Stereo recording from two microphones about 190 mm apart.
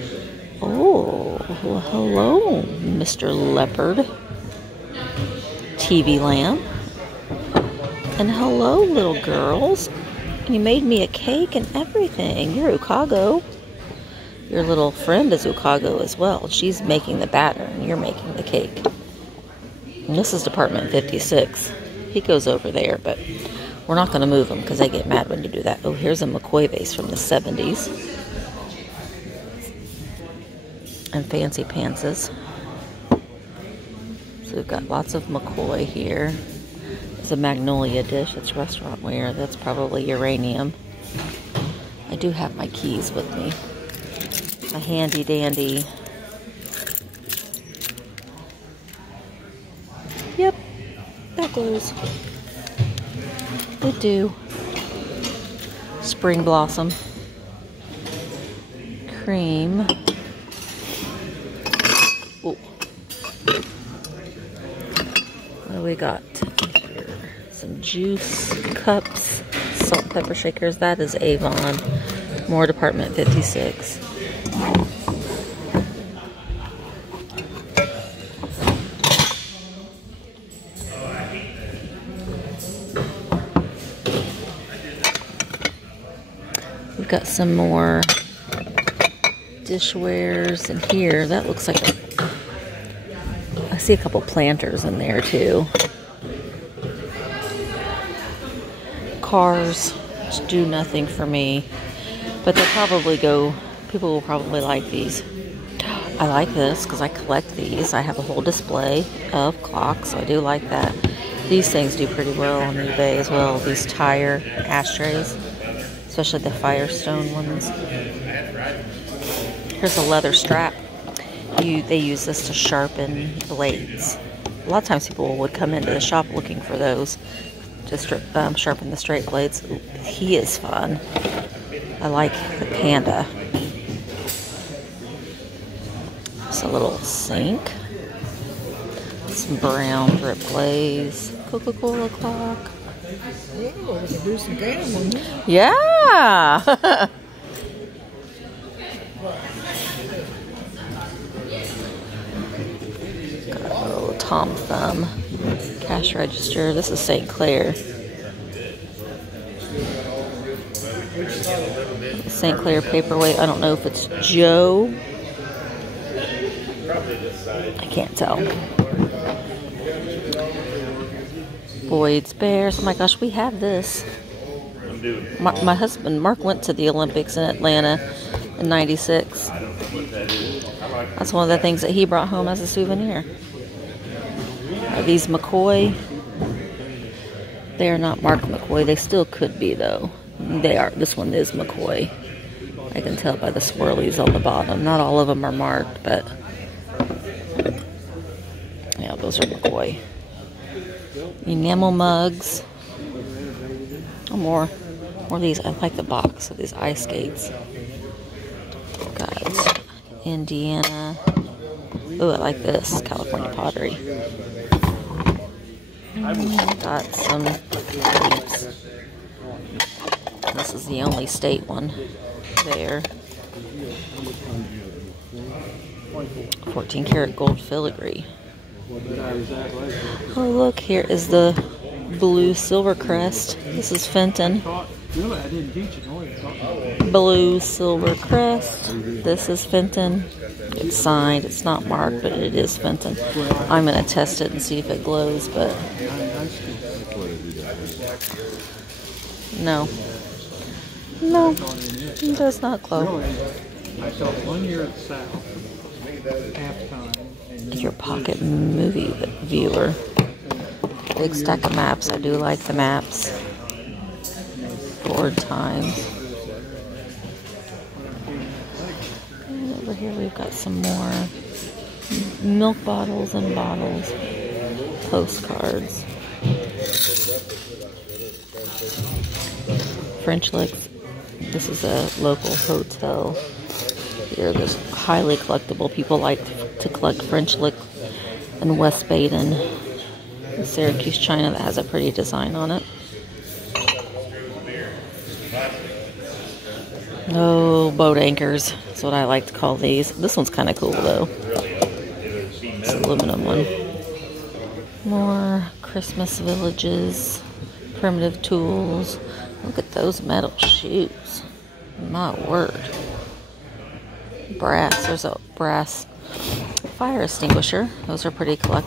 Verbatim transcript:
Oh, well, hello, Mister Leopard. T V lamp. And hello, little girls. You made me a cake and everything. You're Ukago. Your little friend is Ukago as well. She's making the batter and you're making the cake. And this is Department fifty-six. He goes over there, but we're not going to move him because they get mad when you do that. Oh, here's a McCoy vase from the seventies. And fancy pantses. So we've got lots of McCoy here. It's a magnolia dish. It's restaurantware. That's probably uranium. I do have my keys with me. A handy dandy. Yep, that glues. They do. Spring blossom. Cream. Oh. What do we got here? Some juice cups, salt and pepper shakers. That is Avon. More Department fifty-six. We've got some more dishwares in here. That looks like a, I see a couple planters in there too. Cars do nothing for me, but they'll probably go, people will probably like these. I like this because I collect these. I have a whole display of clocks, so I do like that. These things do pretty well on eBay as well. These tire ashtrays, especially the Firestone ones. Here's a leather strap. You, they use this to sharpen blades. A lot of times people would come into the shop looking for those to strip, um, sharpen the straight blades. Ooh, he is fun. I like the panda. It's a little sink. Some brown drip glaze. Coca-Cola clock. Oh, we can do some gambling. Yeah. Got a little Tom Thumb cash register. This is Saint Clair. Saint Clair paperweight. I don't know if it's Joe. I can't tell. Boyd's Bears. Oh my gosh, we have this. My, my husband, Mark, went to the Olympics in Atlanta in ninety-six. That's one of the things that he brought home as a souvenir. Are these McCoy? They are not Mark McCoy. They still could be, though. They are. This one is McCoy. I can tell by the swirlies on the bottom. Not all of them are marked, but yeah, those are McCoy. Enamel mugs. Oh, more. More of these. I like the box of these ice skates. Got Indiana. Oh, I like this. California pottery. Got some tapes. This is the only state one there. fourteen karat gold filigree. Oh, look, here is the blue silver crest. This is Fenton. Blue silver crest. This is Fenton. It's signed. It's not marked, but it is Fenton. I'm going to test it and see if it glows, but no. No, it does not glow. Your pocket movie viewer. Big stack of maps. I do like the maps. Board times. And over here we've got some more milk bottles and bottles. Postcards. French Licks. This is a local hotel. Here, there's highly collectible. People like to collect French Lick and West Baden, Syracuse china that has a pretty design on it. Oh, boat anchors. That's what I like to call these. This one's kind of cool, though. It's an aluminum one. More Christmas villages, primitive tools. Look at those metal shoes. My word. Brass. There's a brass fire extinguisher. Those are pretty collectible.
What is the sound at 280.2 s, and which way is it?
Speech, 10° left (ahead or behind).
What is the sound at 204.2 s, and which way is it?
Speech, 5° left (ahead or behind).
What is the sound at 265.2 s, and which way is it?
Speech, 15° left (ahead or behind).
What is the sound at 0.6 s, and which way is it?
Dog, 5° left (ahead or behind).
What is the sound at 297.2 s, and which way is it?
Speech, 10° left (ahead or behind).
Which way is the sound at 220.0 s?
5° left (ahead or behind).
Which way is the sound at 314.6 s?
Centre (ahead or behind).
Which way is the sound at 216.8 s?
10° left (ahead or behind).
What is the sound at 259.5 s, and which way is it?
Speech, 5° left (ahead or behind).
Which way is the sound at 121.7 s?
Centre (ahead or behind).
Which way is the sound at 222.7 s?
5° right (ahead or behind).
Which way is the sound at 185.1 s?
5° left (ahead or behind).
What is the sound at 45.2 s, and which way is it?
Speech, 5° left (ahead or behind).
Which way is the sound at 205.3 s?
5° left (ahead or behind).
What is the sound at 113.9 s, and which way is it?
Speech, centre (ahead or behind).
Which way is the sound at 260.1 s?
25° left (ahead or behind).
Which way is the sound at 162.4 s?
10° left (ahead or behind).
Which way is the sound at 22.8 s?
Centre (ahead or behind).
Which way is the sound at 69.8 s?
10° left (ahead or behind).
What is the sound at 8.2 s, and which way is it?
Speech, 5° left (ahead or behind).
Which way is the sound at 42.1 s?
5° right (ahead or behind).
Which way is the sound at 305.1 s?
5° left (ahead or behind).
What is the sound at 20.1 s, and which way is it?
A woman's voice, centre (ahead or behind).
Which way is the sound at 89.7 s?
Centre (ahead or behind).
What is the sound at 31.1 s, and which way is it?
Speech, centre (ahead or behind).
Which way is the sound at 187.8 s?
5° left (ahead or behind).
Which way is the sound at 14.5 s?
Centre (ahead or behind).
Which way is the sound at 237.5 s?
10° right (ahead or behind).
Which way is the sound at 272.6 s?
5° left (ahead or behind).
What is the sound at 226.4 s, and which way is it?
Speech, 5° left (ahead or behind).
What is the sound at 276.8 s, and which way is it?
Ratchet, 65° left (ahead or behind).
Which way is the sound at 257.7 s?
10° left (ahead or behind).